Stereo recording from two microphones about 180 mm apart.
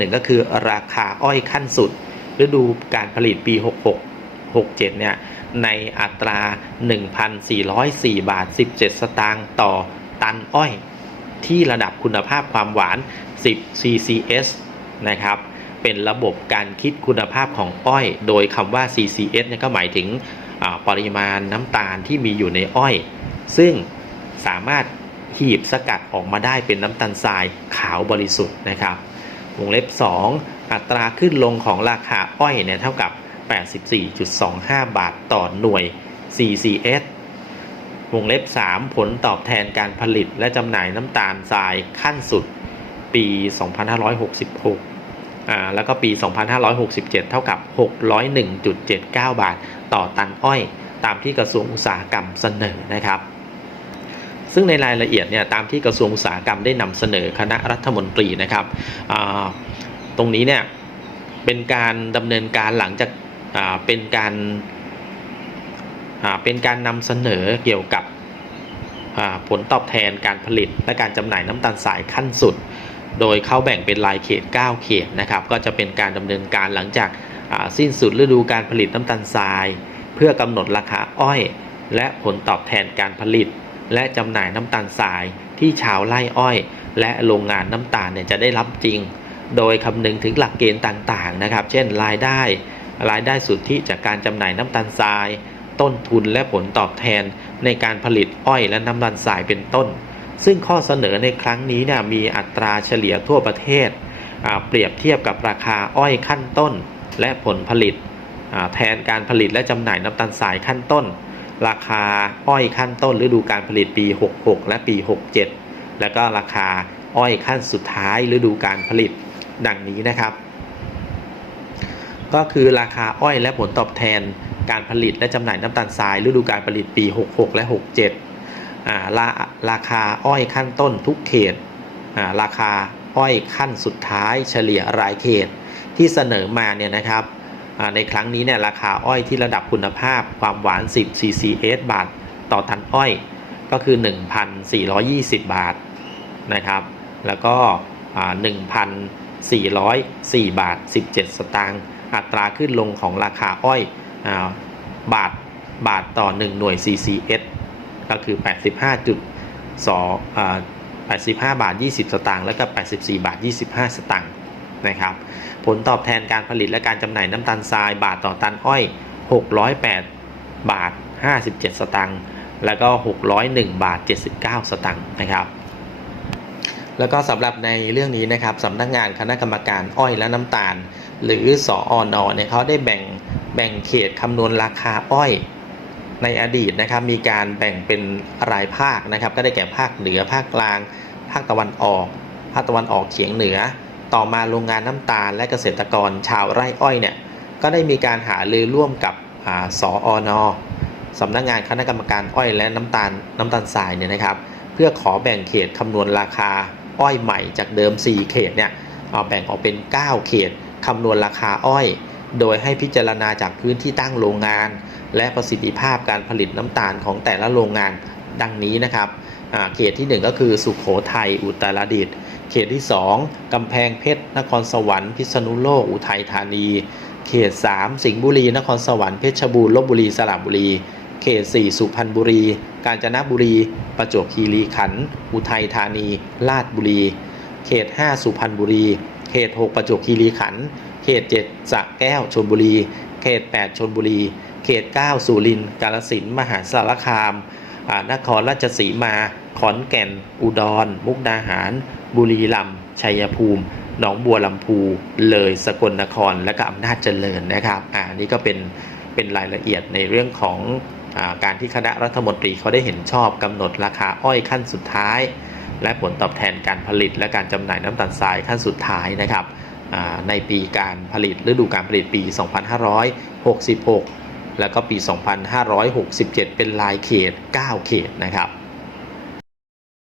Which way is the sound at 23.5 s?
10° left (ahead or behind).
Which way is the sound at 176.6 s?
20° left (ahead or behind).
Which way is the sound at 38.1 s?
10° left (ahead or behind).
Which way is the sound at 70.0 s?
10° left (ahead or behind).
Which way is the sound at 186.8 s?
15° left (ahead or behind).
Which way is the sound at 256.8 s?
15° left (ahead or behind).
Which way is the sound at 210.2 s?
20° left (ahead or behind).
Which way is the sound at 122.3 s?
15° left (ahead or behind).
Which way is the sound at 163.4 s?
15° left (ahead or behind).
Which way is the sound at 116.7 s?
15° left (ahead or behind).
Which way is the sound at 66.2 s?
5° left (ahead or behind).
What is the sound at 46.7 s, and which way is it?
Speech, 10° left (ahead or behind).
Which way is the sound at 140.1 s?
15° left (ahead or behind).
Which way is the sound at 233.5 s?
20° left (ahead or behind).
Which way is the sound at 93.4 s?
10° left (ahead or behind).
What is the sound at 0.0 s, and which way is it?
A man's voice, 10° left (ahead or behind).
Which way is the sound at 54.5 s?
10° left (ahead or behind).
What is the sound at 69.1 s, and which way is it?
Speech, 10° left (ahead or behind).